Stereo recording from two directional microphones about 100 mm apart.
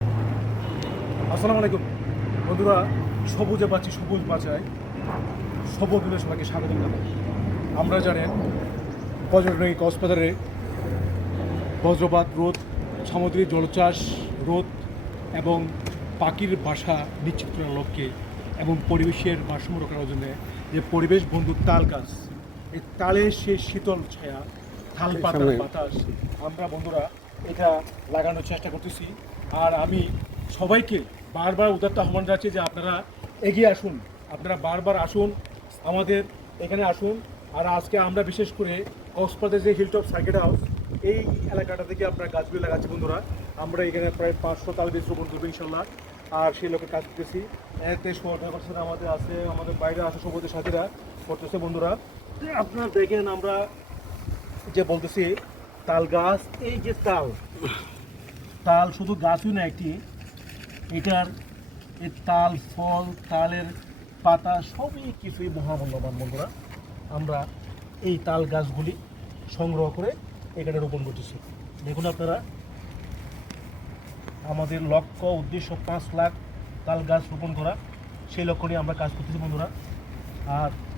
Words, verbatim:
আসসালামু আলাইকুম বন্ধুরা, সবুজে বাঁচি সবুজ বাঁচাই সবুজে সবাইকে স্বাগত জানাই। আমরা জানেন পর্যটন কক্সবাজারে বজ্রপাত রোধ, সামুদ্রিক জলচাষ রোধ এবং পাখির বাসা নিশ্চিত করার লক্ষ্যে এবং পরিবেশের ভারসাম্য রক্ষার জন্য যে পরিবেশ বন্ধু তাল গাছ, এই তালের সে শীতল ছায়া, তাল পাতার বাতাস আমরা বন্ধুরা এটা লাগানোর চেষ্টা করতেছি। আর আমি সবাইকে বারবার উদাত্ত আহ্বান যাচ্ছি যে আপনারা এগিয়ে আসুন, আপনারা বারবার আসুন, আমাদের এখানে আসুন। আর আজকে আমরা বিশেষ করে কক্সবাজারের যে হিলটপ সার্কিট হাউস এই এলাকাটা থেকে আমরা গাছগুলি লাগাচ্ছি বন্ধুরা। আমরা এখানে প্রায় পাঁচশো তাল বীজ রোপণ করবো ইনশাল্লাহ, আর সেই লোকে কাজ করতেছি। এতে সহযোগিতা করছেন আমাদের আছে, আমাদের বাইরে আছে সবুজের সাথীরা করতেছে বন্ধুরা। আপনারা দেখেন আমরা যে বলতেছি তাল গাছ, এই যে তাল তাল শুধু গাছই না একটি, এটার এই তাল ফল, তালের পাতা সবই কিছুই মহামূল্যবান বন্ধুরা। আমরা এই তাল গাছগুলি সংগ্রহ করে এখানে রোপণ করতেছি। দেখুন আপনারা, আমাদের লক্ষ্য উদ্দেশ্য পাঁচ লাখ তাল গাছ রোপণ করা, সেই লক্ষ্য নিয়ে আমরা কাজ করতেছি বন্ধুরা। আর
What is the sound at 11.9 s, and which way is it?
Speech, 55° left (ahead or behind).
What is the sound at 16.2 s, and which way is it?
Speech, 55° left (ahead or behind).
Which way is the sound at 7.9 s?
45° left (ahead or behind).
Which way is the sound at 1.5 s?
30° left (ahead or behind).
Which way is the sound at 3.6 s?
40° left (ahead or behind).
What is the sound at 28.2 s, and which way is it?
Speech, 75° left (ahead or behind).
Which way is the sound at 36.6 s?
55° left (ahead or behind).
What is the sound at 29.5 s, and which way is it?
Speech, 70° left (ahead or behind).